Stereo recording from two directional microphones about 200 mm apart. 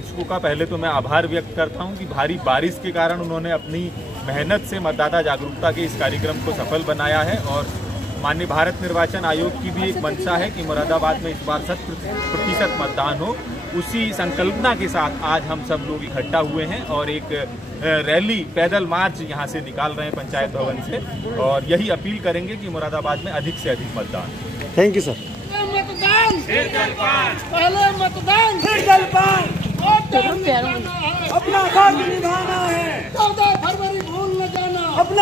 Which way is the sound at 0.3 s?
5° right (ahead or behind).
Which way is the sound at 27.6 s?
25° left (ahead or behind).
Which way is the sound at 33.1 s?
20° left (ahead or behind).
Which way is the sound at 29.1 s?
20° left (ahead or behind).